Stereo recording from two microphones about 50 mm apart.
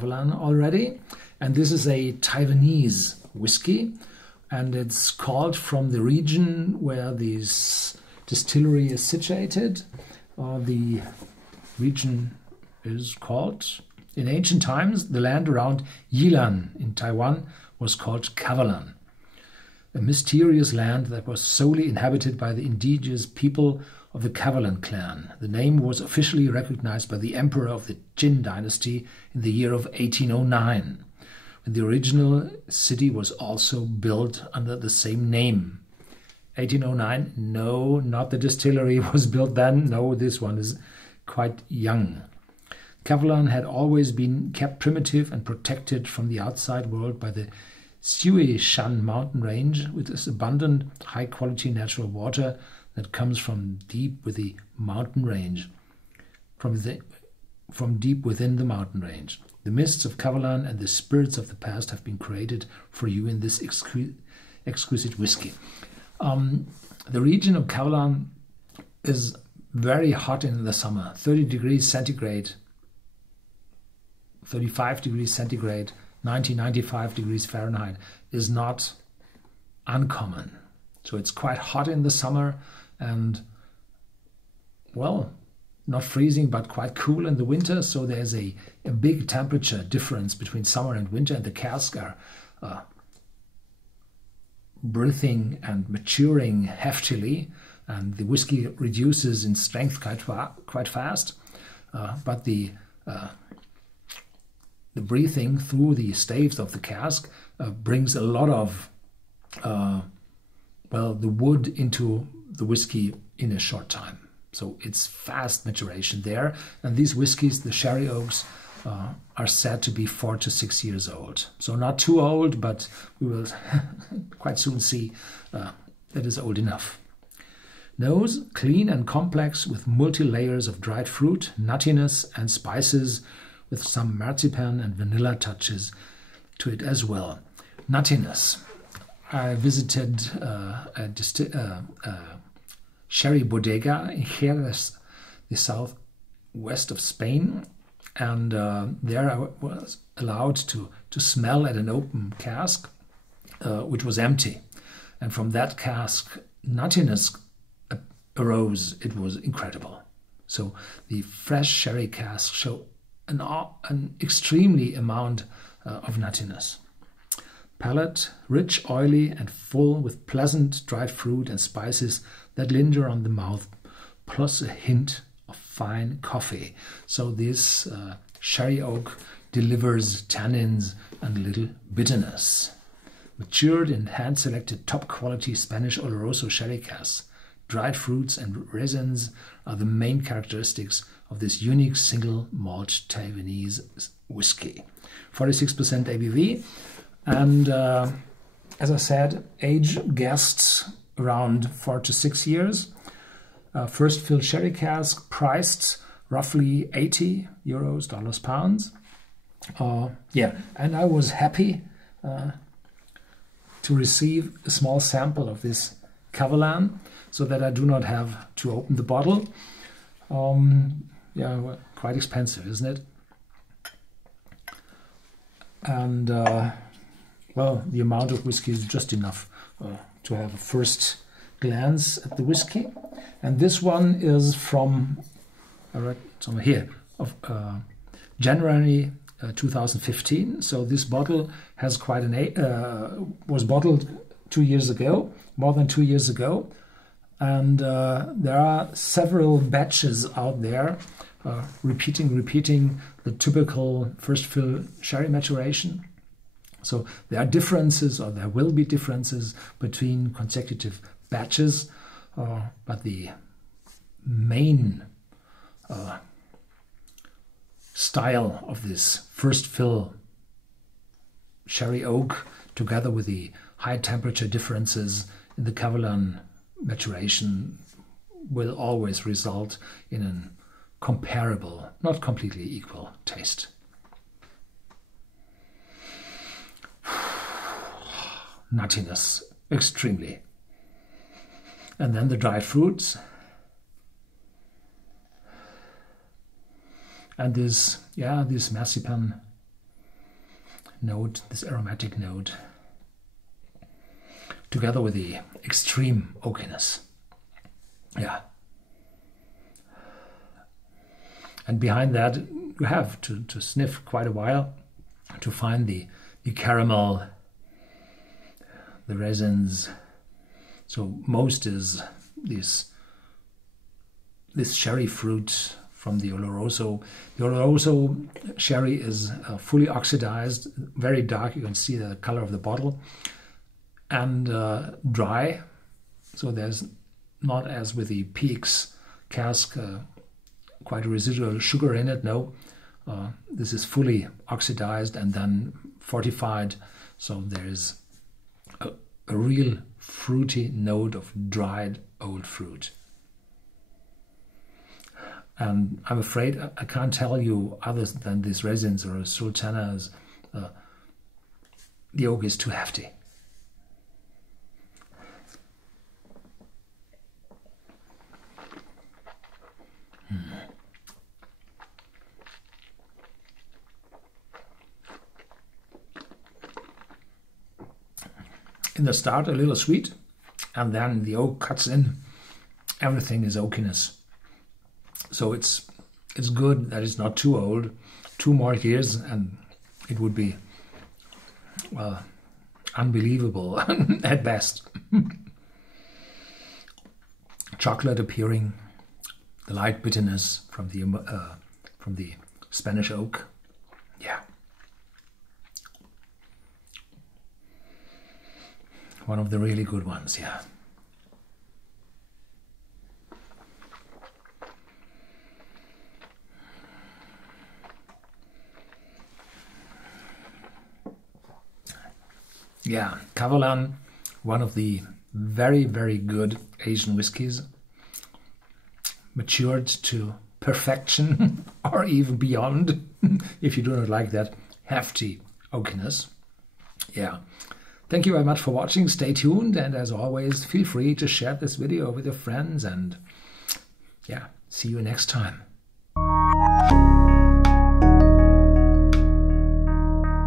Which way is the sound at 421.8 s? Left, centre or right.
Right.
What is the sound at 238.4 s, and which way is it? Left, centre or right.
Speech, right.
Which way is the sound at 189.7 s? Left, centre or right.
Right.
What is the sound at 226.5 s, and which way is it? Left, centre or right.
Speech, right.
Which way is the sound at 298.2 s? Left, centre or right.
Right.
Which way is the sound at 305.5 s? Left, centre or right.
Right.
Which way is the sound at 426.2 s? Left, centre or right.
Right.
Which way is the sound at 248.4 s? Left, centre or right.
Right.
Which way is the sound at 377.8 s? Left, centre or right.
Right.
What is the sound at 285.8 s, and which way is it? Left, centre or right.
Breathing, right.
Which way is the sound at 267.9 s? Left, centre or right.
Right.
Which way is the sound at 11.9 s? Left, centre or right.
Right.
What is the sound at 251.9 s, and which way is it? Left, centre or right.
Speech, right.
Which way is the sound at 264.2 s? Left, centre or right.
Right.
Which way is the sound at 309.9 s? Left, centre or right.
Right.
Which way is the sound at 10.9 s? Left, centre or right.
Right.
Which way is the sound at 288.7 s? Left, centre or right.
Right.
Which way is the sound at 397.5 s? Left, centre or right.
Right.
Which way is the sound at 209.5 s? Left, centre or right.
Right.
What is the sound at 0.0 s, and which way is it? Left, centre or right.
Speech, right.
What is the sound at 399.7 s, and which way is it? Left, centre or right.
Speech, right.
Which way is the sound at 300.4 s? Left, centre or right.
Right.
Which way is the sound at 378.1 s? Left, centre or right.
Right.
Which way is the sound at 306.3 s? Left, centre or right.
Right.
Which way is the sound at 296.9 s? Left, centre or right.
Right.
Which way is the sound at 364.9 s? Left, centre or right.
Right.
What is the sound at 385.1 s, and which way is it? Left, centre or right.
Speech, right.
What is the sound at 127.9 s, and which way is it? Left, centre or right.
Speech, right.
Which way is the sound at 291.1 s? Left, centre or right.
Right.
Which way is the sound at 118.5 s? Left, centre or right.
Right.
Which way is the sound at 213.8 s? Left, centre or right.
Right.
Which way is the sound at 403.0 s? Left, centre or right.
Right.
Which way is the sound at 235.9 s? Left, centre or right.
Right.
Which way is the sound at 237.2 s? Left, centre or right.
Right.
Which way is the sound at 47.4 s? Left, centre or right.
Right.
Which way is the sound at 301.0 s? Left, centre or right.
Right.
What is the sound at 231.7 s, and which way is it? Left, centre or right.
Speech, right.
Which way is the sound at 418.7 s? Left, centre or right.
Right.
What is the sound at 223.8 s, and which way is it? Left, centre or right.
Dishes, right.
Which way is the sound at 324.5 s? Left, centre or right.
Right.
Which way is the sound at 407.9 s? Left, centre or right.
Right.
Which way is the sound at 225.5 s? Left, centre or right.
Right.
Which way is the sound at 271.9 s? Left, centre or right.
Right.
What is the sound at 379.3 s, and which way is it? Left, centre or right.
Speech, right.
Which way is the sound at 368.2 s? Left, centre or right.
Right.